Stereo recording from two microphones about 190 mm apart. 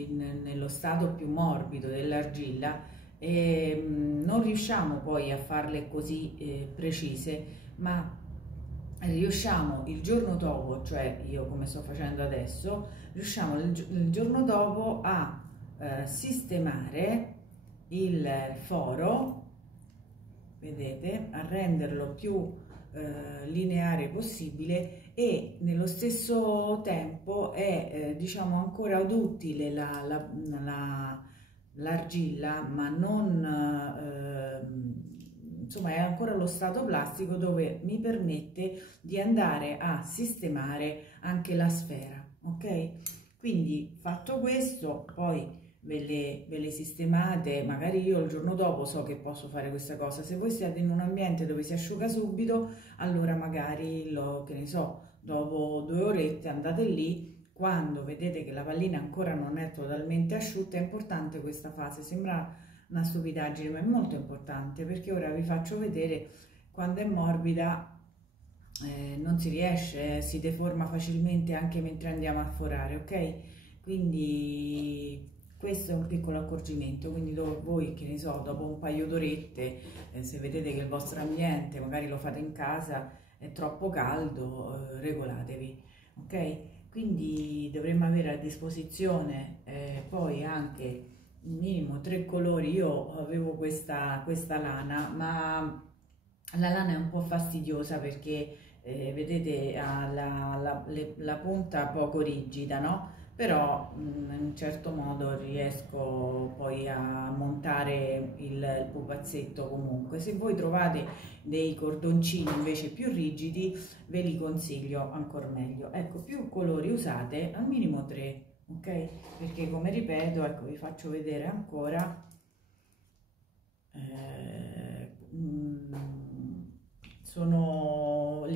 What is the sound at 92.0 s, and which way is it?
Speech, 50° left (ahead or behind).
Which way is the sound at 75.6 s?
45° left (ahead or behind).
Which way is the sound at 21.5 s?
45° left (ahead or behind).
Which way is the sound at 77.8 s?
50° left (ahead or behind).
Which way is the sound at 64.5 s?
45° left (ahead or behind).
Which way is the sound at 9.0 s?
45° left (ahead or behind).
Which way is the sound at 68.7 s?
50° left (ahead or behind).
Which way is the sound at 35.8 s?
50° left (ahead or behind).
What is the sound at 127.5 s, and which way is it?
Speech, 45° left (ahead or behind).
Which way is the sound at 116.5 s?
50° left (ahead or behind).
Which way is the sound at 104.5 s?
50° left (ahead or behind).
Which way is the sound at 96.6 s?
50° left (ahead or behind).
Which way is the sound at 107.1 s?
45° left (ahead or behind).